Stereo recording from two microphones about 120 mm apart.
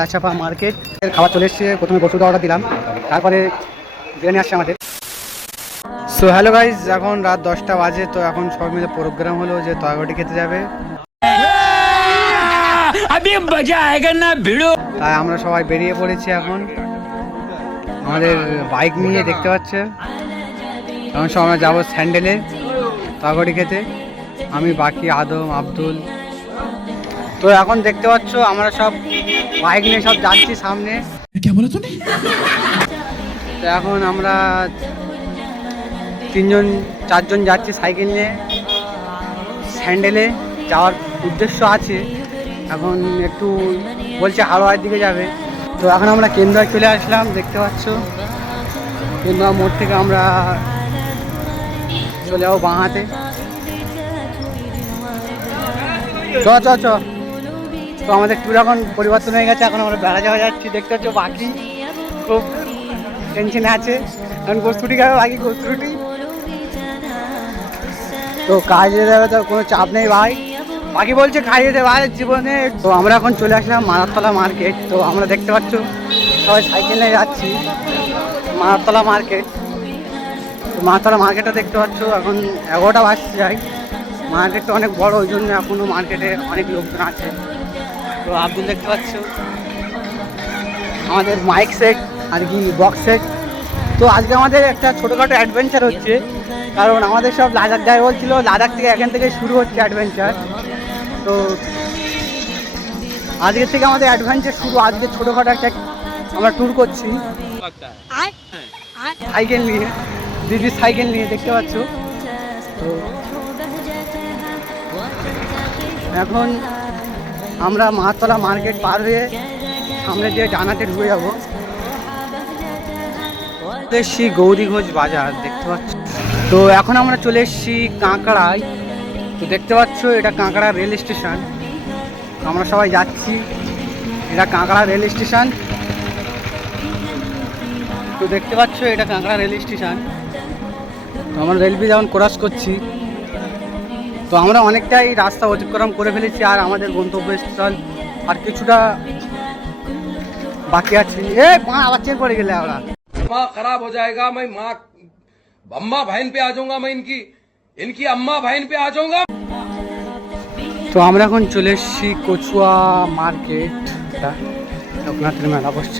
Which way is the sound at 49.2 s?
35° right (ahead or behind).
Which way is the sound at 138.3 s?
15° right (ahead or behind).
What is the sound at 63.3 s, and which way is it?
A man's voice, 20° right (ahead or behind).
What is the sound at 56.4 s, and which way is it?
A man's voice, 35° right (ahead or behind).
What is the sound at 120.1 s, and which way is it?
A man's voice, centre (ahead or behind).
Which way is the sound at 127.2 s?
10° right (ahead or behind).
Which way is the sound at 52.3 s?
15° right (ahead or behind).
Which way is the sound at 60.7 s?
10° right (ahead or behind).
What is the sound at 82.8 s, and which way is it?
Speech, 25° right (ahead or behind).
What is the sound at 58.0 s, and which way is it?
Speech, 5° right (ahead or behind).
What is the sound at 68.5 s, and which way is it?
A man's voice, 20° right (ahead or behind).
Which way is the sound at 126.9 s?
25° right (ahead or behind).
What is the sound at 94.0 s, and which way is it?
Speech, 25° right (ahead or behind).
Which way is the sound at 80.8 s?
20° right (ahead or behind).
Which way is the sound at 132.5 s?
20° right (ahead or behind).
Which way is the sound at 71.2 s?
5° right (ahead or behind).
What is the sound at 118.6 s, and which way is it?
Speech, 20° right (ahead or behind).